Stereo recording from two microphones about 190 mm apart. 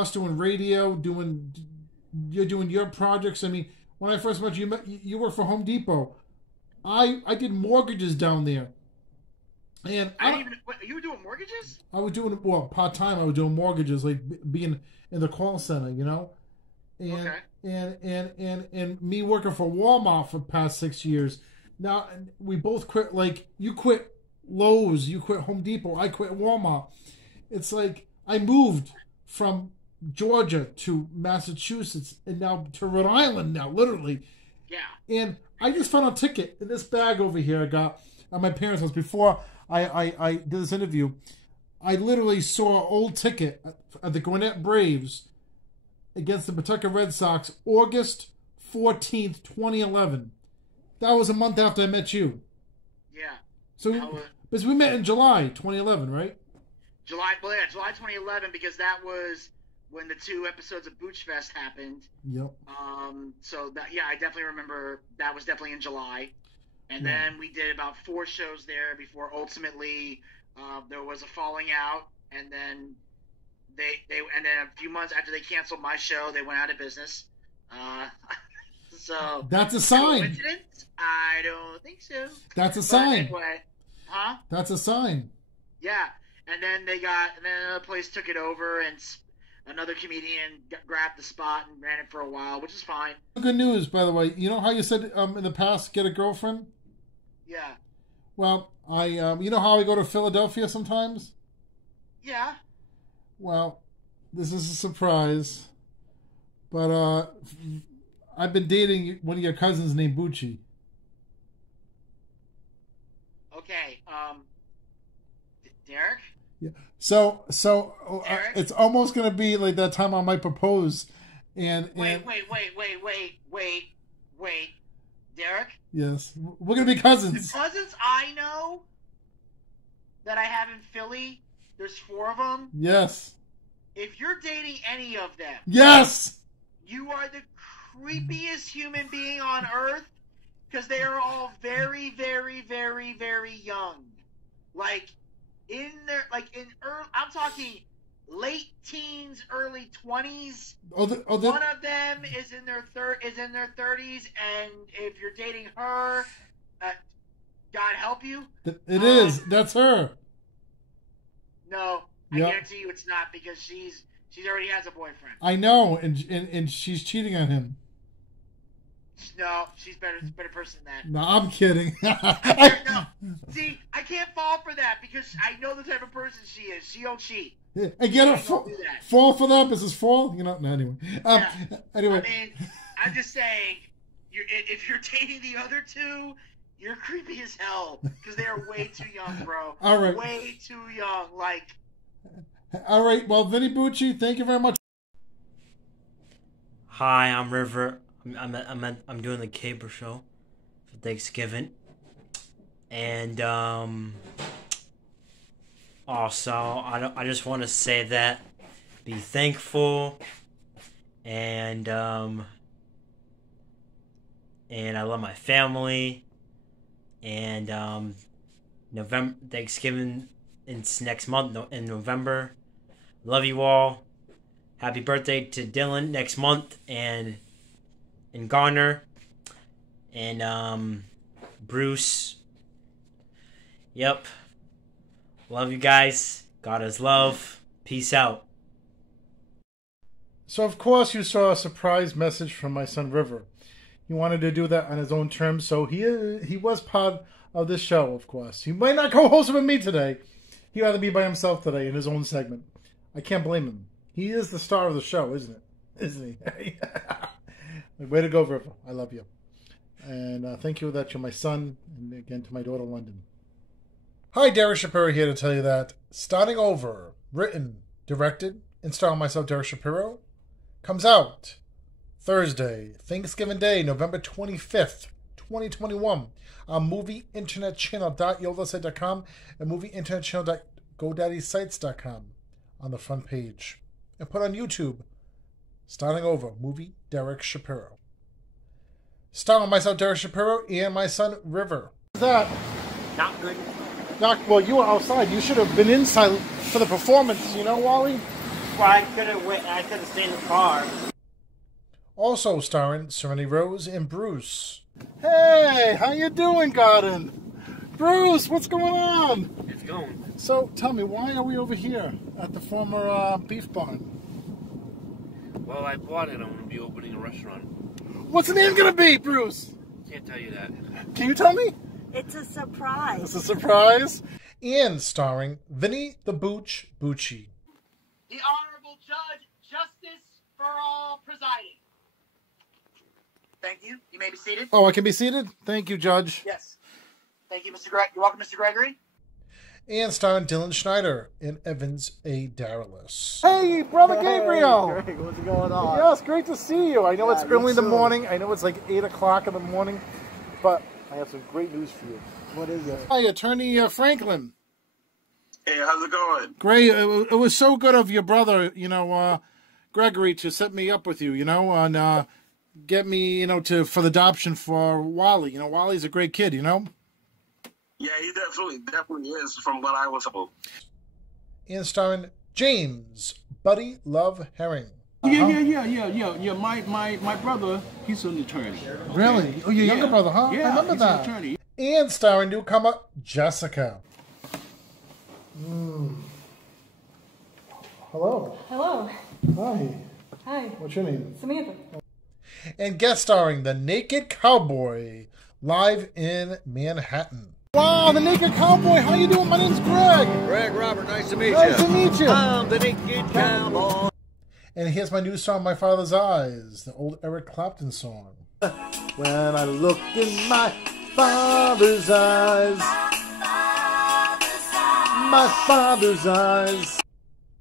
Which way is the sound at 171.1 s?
75° left (ahead or behind).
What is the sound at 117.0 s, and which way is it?
Speech, 25° left (ahead or behind).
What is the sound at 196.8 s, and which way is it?
Speech, 5° left (ahead or behind).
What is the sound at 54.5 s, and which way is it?
Speech, 70° left (ahead or behind).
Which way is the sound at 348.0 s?
10° right (ahead or behind).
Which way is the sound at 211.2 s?
Centre (ahead or behind).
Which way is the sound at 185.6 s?
60° right (ahead or behind).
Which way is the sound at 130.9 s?
10° right (ahead or behind).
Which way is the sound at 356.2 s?
10° left (ahead or behind).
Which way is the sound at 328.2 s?
35° left (ahead or behind).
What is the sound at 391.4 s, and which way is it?
A woman's voice, 20° right (ahead or behind).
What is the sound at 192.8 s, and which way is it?
Speech, 75° left (ahead or behind).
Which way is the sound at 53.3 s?
65° left (ahead or behind).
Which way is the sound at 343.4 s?
15° right (ahead or behind).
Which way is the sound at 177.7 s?
80° left.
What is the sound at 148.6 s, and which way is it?
Speech, 5° right (ahead or behind).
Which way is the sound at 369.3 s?
25° left (ahead or behind).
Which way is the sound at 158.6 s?
70° left (ahead or behind).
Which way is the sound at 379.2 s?
55° right (ahead or behind).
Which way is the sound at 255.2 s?
10° left (ahead or behind).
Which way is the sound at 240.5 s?
5° left (ahead or behind).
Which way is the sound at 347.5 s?
15° right (ahead or behind).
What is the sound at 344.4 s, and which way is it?
Speech, 5° left (ahead or behind).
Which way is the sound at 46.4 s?
70° left (ahead or behind).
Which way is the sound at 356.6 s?
55° right (ahead or behind).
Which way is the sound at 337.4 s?
20° left (ahead or behind).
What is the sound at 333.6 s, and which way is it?
Speech, 15° left (ahead or behind).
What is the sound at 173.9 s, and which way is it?
A man's voice, 5° right (ahead or behind).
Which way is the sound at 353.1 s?
30° right (ahead or behind).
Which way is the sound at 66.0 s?
60° left (ahead or behind).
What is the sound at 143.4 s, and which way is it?
A woman's voice, centre (ahead or behind).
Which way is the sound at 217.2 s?
5° left (ahead or behind).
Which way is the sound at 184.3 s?
55° right (ahead or behind).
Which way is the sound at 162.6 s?
5° right (ahead or behind).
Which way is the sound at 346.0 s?
Centre (ahead or behind).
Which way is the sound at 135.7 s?
85° left.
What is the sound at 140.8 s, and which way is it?
A woman's voice, centre (ahead or behind).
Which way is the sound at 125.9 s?
75° left (ahead or behind).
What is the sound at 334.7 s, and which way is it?
Speech, 55° right (ahead or behind).